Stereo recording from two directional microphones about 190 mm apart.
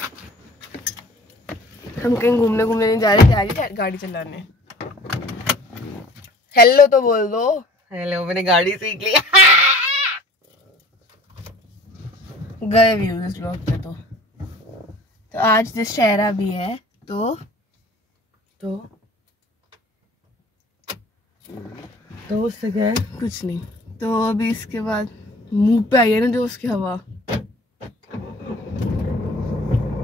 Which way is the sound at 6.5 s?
55° left (ahead or behind).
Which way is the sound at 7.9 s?
5° right (ahead or behind).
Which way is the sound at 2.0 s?
15° left (ahead or behind).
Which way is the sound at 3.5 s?
50° left (ahead or behind).